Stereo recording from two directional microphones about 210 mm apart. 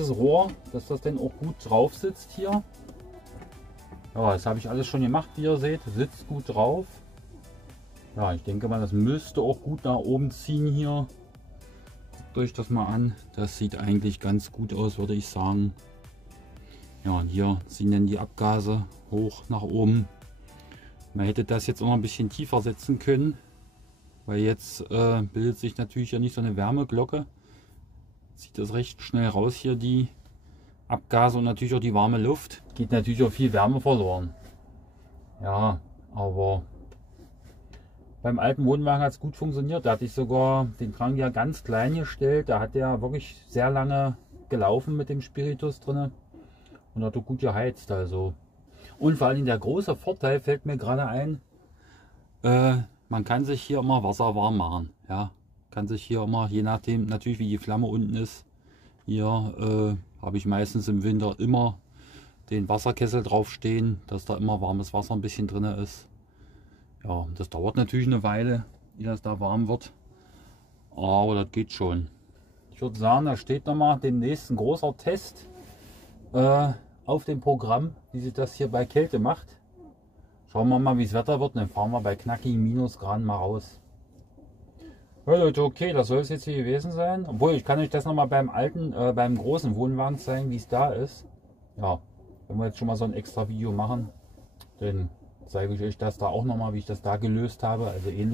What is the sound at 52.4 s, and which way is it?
Speech, 35° right (ahead or behind).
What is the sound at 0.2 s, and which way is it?
Speech, 20° right (ahead or behind).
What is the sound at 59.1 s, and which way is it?
Speech, 35° right (ahead or behind).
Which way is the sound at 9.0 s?
10° right (ahead or behind).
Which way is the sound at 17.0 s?
40° right (ahead or behind).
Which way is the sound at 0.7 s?
Centre (ahead or behind).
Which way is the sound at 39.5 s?
5° right (ahead or behind).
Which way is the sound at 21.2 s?
30° right (ahead or behind).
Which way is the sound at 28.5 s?
35° right (ahead or behind).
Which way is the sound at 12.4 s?
50° right (ahead or behind).